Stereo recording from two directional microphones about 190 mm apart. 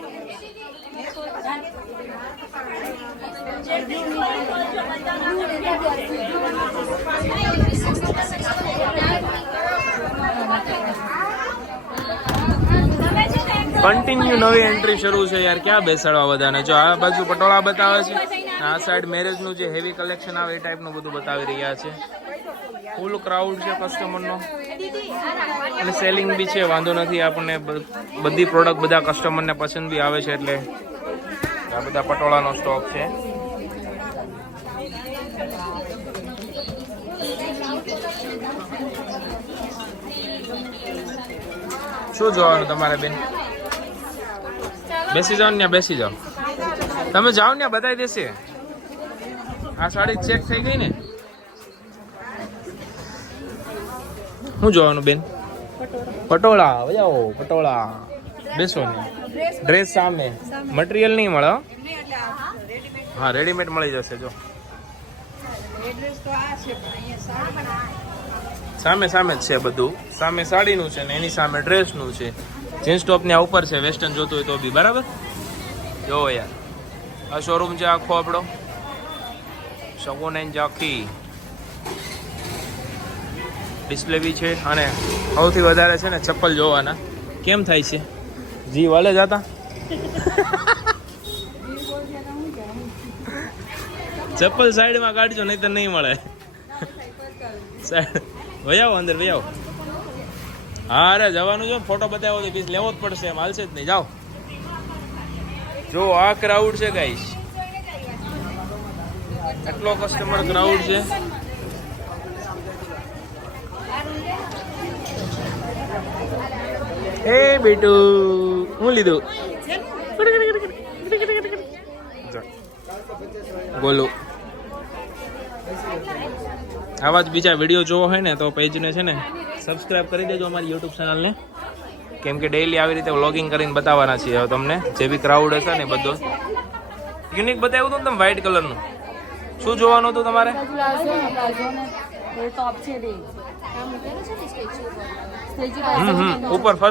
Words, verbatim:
Continue નવી entry શરૂ છે યાર. ક્યાં બેસાડવા બધાને? જો આ બાજુ પટોળા બતાવે છે, આ સાઈડ મેરેજ નું જે હેવી કલેક્શન આવે એ ટાઈપ નું બધું બતાવી રહ્યા છે. ફૂલ ક્રાઉડ છે કસ્ટમર નો અને સેલિંગ બી છે, વાંધો નથી. આપણને બધી પ્રોડક્ટ બધા કસ્ટમર ને પસંદ બી આવે છે. એટલે આ બધા પટોળાનો સ્ટોક છે. શું જોવાનું તમારે બેન? બેસી જાઓ ને, બેસી જાઓ. તમે જાઓ ને, બતાવી દેશે. આ સાડી ચેક થઈ ગઈ ને? શું જોવાનું બેન? પટોળા. જાઓ પટોળા. બેસો ને. ડ્રેસ સામે, મટીરિયલ નહીં મળે. હા, રેડીમેડ મળી જશે. જો સામે સામે જ છે બધું. સામે સાડીનું છે ને એની સામે ડ્રેસનું છે. જીન્સ ટોપ ની આ ઉપર છે, વેસ્ટર્ન જોતું હોય તો બી. બરાબર. જો યાર, આ શોરૂમ છે આખો આપણો સગોનાઈન જાખી. ડિસ્પ્લે બી છે. અને સૌથી વધારે છે ને ચપ્પલ જોવાના. કેમ થાય છે? જી વાલે જતા ચપ્પલ સાઈડમાં કાઢજો, નહીં તો નહીં મળે. સાઈડ વયાવો, અંદર વયાવો. હા, અરે જવાનું છે. ફોટો બતાવ્યો તો પીસ લેવો જ પડશે, એમ હાલશે જ નહીં. જાઓ. જો આ ક્રાઉડ છે ગાઈસ, એટલો કસ્ટમર ક્રાઉડ છે. એ બેટુ હું લીધું બોલો. આવા જ બીજા વિડીયો જોવો હોય ને તો પેજને છે ને સબસ્ક્રાઇબ કરી દેજો, અમારી યુટ્યુબ ચેનલને. કેમ કે ડેઈલી આવી રીતે વ્લોગિંગ કરીને બતાવવાના છીએ તમને. જે બી ક્રાઉડ હશે ને બધો યુનિક બતાવ્યું હતું ને તમે, વ્હાઈટ કલરનું. શું જોવાનું હતું તમારે? ઉપર ફર્સ્ટ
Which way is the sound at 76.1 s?
5° left (ahead or behind).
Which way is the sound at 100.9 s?
30° left (ahead or behind).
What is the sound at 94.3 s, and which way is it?
Speech, 40° left (ahead or behind).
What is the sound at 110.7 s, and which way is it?
Speech, 35° left (ahead or behind).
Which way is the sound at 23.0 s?
5° right (ahead or behind).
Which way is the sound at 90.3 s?
20° left (ahead or behind).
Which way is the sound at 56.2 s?
20° left (ahead or behind).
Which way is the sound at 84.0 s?
5° left (ahead or behind).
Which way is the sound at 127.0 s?
20° left (ahead or behind).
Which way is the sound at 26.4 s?
Centre (ahead or behind).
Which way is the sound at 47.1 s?
20° left (ahead or behind).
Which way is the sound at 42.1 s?
15° left (ahead or behind).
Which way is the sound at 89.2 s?
20° left (ahead or behind).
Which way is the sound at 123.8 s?
20° left (ahead or behind).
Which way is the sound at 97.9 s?
30° left (ahead or behind).